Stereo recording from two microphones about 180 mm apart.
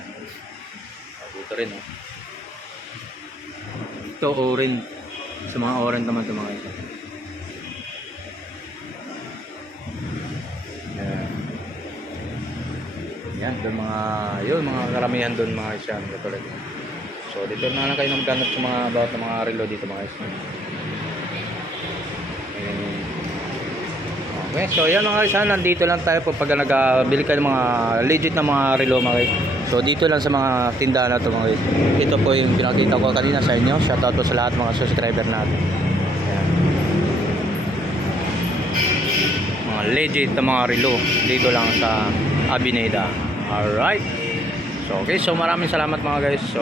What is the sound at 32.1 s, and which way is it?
Speech, 30° right (ahead or behind).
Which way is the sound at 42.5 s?
5° right (ahead or behind).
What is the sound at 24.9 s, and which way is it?
A man's voice, 15° right (ahead or behind).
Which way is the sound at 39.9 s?
5° right (ahead or behind).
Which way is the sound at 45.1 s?
5° right (ahead or behind).